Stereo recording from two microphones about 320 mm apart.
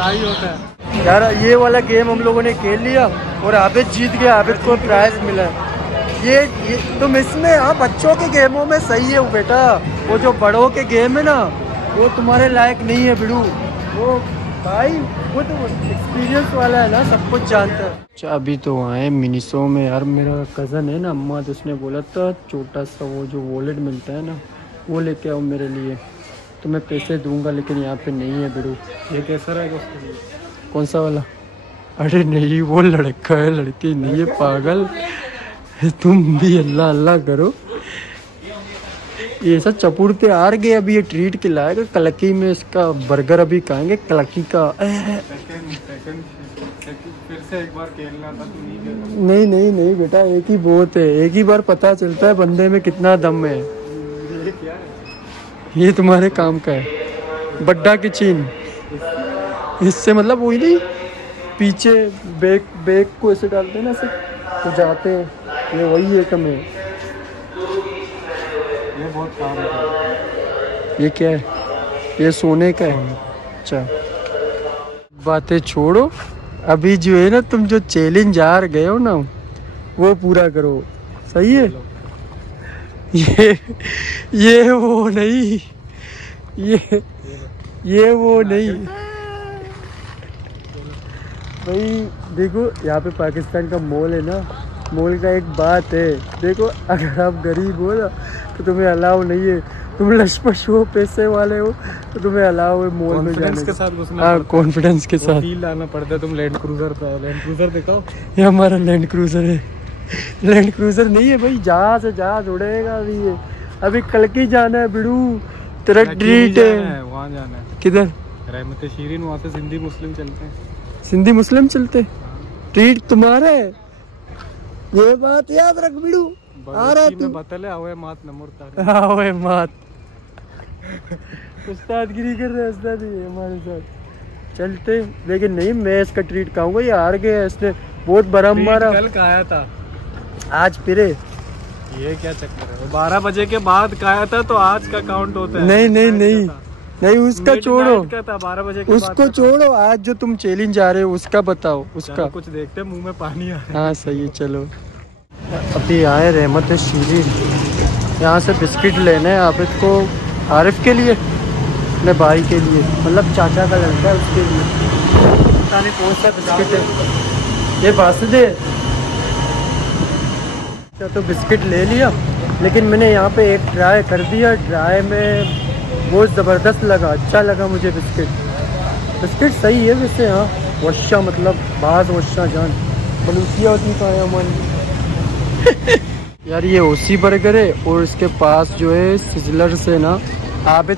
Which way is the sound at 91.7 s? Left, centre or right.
Centre.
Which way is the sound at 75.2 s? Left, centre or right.
Centre.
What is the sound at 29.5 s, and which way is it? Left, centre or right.
Speech, centre.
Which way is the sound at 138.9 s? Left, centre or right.
Right.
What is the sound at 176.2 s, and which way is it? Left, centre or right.
Speech, centre.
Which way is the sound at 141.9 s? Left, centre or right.
Centre.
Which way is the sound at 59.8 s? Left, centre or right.
Centre.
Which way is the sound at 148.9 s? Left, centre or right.
Centre.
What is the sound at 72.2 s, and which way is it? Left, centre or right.
Speech, centre.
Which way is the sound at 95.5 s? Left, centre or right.
Centre.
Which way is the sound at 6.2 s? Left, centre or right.
Centre.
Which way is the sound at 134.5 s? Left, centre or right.
Centre.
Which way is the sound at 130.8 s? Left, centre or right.
Right.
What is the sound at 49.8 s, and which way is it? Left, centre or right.
Speech, right.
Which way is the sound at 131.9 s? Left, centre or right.
Centre.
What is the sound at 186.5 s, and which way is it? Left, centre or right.
Speech, centre.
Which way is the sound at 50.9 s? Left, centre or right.
Centre.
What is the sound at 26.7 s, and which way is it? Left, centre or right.
Speech, centre.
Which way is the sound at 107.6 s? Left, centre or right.
Right.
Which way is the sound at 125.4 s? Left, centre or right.
Centre.